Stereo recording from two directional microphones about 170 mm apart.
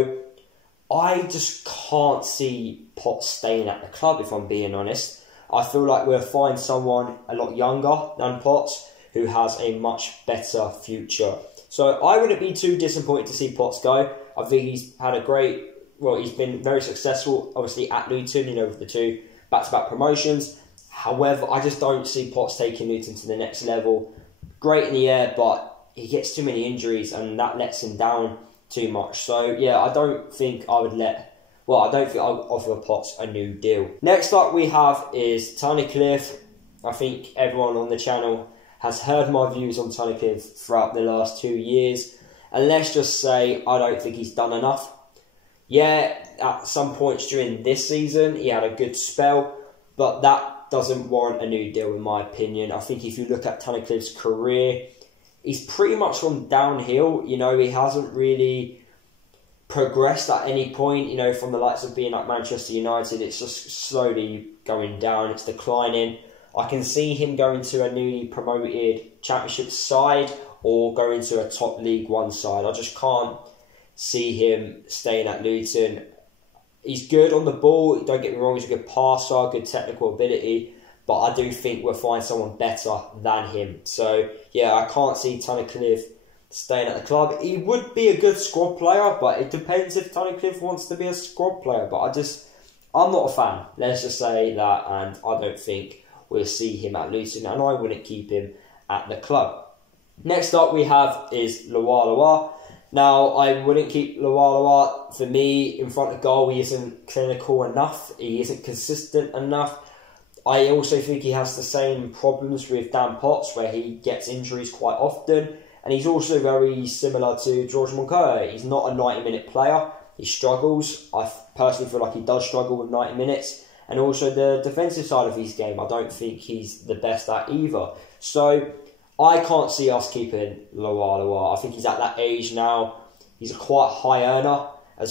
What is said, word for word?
I just can't see Potts staying at the club, if I'm being honest. I feel like we'll find someone a lot younger than Potts who has a much better future. So I wouldn't be too disappointed to see Potts go. I think he's had a great, well, he's been very successful, obviously, at Luton, you know, with the two back-to-back promotions. However, I just don't see Potts taking Luton to the next level. Great in the air, but he gets too many injuries and that lets him down too much. So, yeah, I don't think I would let... Well, I don't think I would offer Potts a new deal. Next up we have is Tunnicliffe. I think everyone on the channel has heard my views on Tunnicliffe throughout the last two years. And let's just say I don't think he's done enough. Yeah, at some points during this season, he had a good spell, but that doesn't warrant a new deal in my opinion. I think if you look at Tunnicliffe's career, he's pretty much gone downhill. You know, he hasn't really progressed at any point, you know, from the likes of being at Manchester United. It's just slowly going down, it's declining. I can see him going to a newly promoted Championship side or going to a top League One side. I just can't see him staying at Luton. He's good on the ball, don't get me wrong, he's a good passer, good technical ability, but I do think we'll find someone better than him. So, yeah, I can't see Tunnicliffe staying at the club. He would be a good squad player, but it depends if Tunnicliffe wants to be a squad player. But I just, I'm not a fan. Let's just say that, and I don't think we'll see him at Luton, and I wouldn't keep him at the club. Next up we have is Lualua. Now, I wouldn't keep Lualua. For me, in front of goal, he isn't clinical enough. He isn't consistent enough. I also think he has the same problems with Dan Potts, where he gets injuries quite often. And he's also very similar to George Moncur. He's not a ninety minute player. He struggles. I personally feel like he does struggle with ninety minutes. And also the defensive side of his game, I don't think he's the best at either. So I can't see us keeping Lualua. I think he's at that age now. He's a quite high earner as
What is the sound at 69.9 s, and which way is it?
Speech, 40° left (ahead or behind).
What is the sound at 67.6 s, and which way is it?
Speech, 30° left (ahead or behind).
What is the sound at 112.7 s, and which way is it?
Speech, 30° left (ahead or behind).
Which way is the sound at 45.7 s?
30° left (ahead or behind).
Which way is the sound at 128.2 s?
25° left (ahead or behind).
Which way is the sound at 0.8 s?
30° left (ahead or behind).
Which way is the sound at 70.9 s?
30° left (ahead or behind).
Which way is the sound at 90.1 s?
30° left (ahead or behind).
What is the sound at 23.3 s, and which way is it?
Speech, 30° left (ahead or behind).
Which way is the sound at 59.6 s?
30° left (ahead or behind).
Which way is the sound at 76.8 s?
30° left (ahead or behind).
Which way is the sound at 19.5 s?
30° left (ahead or behind).